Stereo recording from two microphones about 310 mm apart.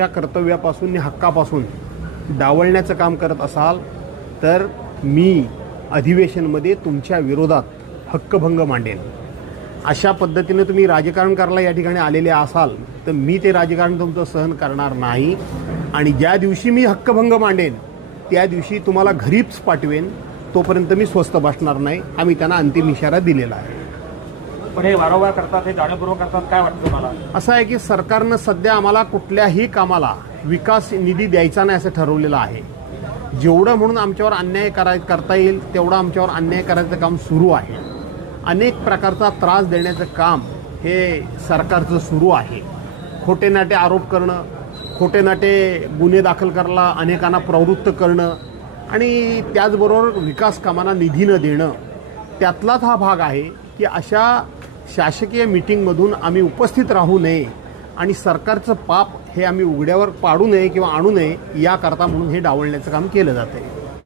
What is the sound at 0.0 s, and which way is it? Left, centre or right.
Speech, right.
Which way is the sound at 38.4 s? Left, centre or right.
Right.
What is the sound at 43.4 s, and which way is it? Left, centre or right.
A man's voice, right.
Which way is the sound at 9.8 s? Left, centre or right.
Right.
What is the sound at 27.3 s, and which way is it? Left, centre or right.
Speech, right.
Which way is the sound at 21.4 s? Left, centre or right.
Right.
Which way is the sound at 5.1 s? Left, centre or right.
Right.